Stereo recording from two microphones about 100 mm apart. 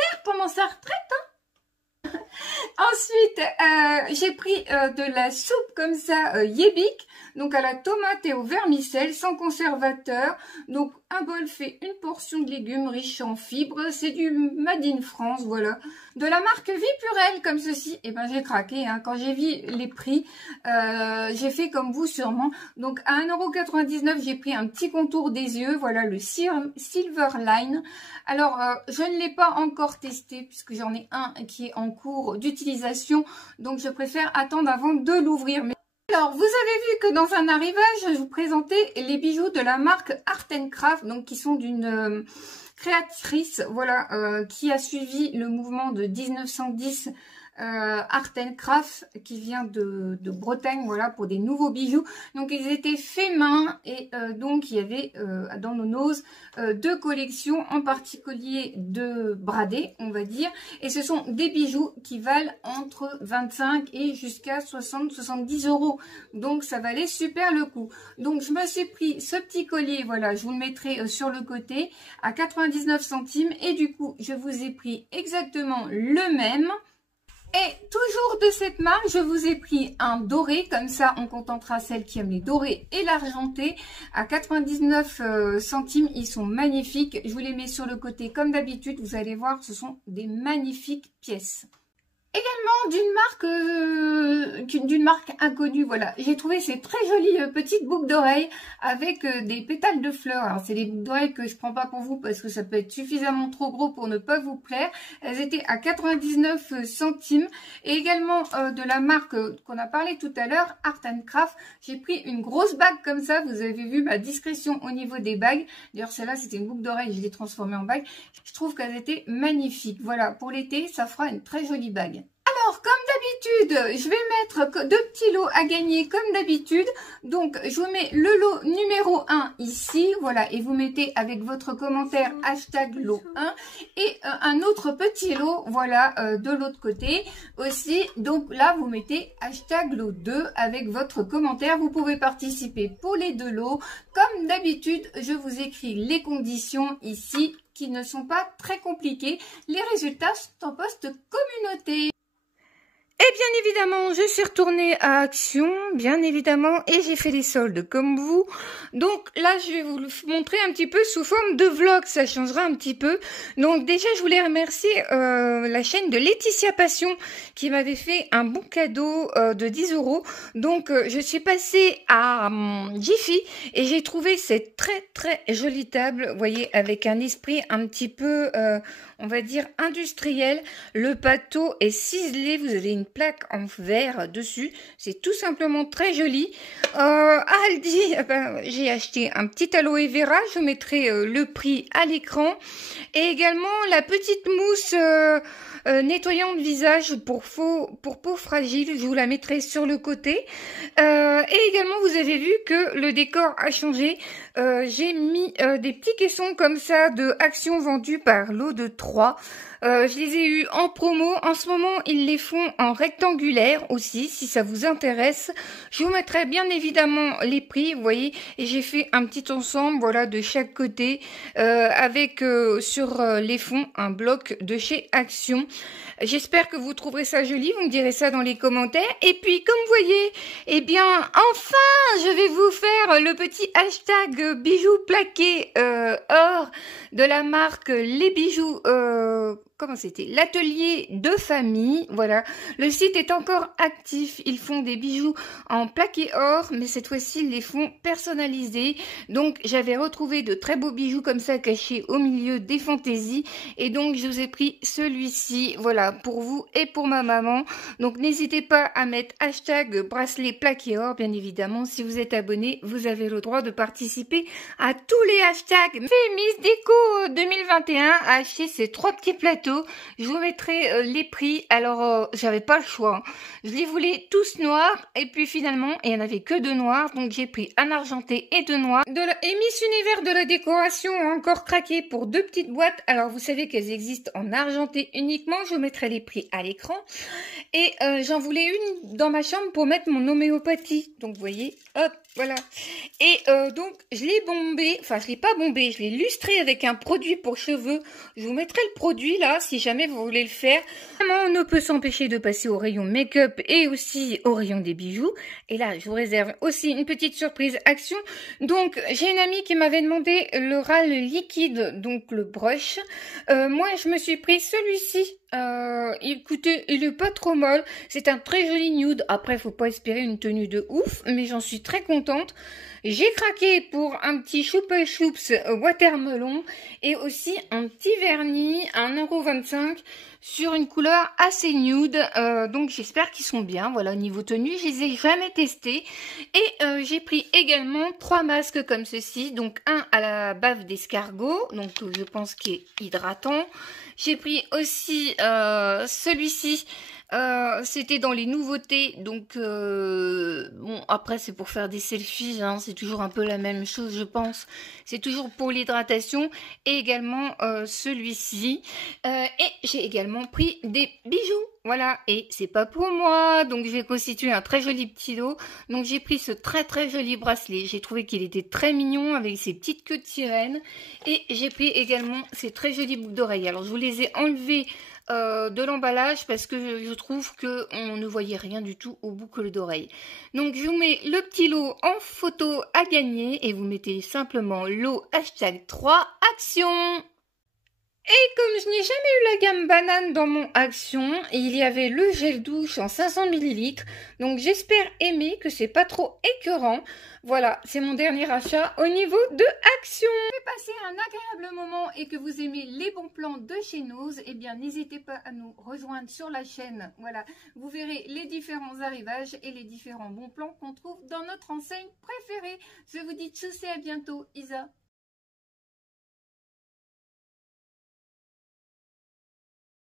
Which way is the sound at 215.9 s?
10° left (ahead or behind).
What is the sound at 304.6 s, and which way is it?
Speech, 5° right (ahead or behind).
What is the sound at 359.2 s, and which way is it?
Speech, 45° right (ahead or behind).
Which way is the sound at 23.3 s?
5° left (ahead or behind).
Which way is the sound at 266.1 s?
Centre (ahead or behind).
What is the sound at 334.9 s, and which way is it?
A woman's voice, 15° right (ahead or behind).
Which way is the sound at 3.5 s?
5° right (ahead or behind).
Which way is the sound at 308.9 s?
10° right (ahead or behind).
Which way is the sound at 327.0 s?
20° right (ahead or behind).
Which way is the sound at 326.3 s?
40° right (ahead or behind).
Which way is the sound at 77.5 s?
Centre (ahead or behind).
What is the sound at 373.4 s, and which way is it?
A woman's voice, 25° right (ahead or behind).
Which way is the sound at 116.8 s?
10° left (ahead or behind).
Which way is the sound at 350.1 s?
5° right (ahead or behind).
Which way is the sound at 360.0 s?
35° right (ahead or behind).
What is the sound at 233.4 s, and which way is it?
A woman's voice, 10° right (ahead or behind).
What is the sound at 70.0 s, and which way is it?
A woman's voice, 5° right (ahead or behind).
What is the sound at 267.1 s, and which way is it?
A woman's voice, 5° right (ahead or behind).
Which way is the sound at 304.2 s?
15° right (ahead or behind).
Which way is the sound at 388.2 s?
Centre (ahead or behind).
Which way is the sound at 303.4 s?
Centre (ahead or behind).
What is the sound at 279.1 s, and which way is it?
Speech, 5° right (ahead or behind).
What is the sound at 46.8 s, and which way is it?
Speech, centre (ahead or behind).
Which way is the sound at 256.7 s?
25° right (ahead or behind).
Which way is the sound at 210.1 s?
15° right (ahead or behind).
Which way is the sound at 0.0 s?
Centre (ahead or behind).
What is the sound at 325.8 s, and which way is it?
A woman's voice, 25° right (ahead or behind).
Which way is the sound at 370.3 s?
55° right (ahead or behind).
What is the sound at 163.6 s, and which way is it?
Speech, 5° right (ahead or behind).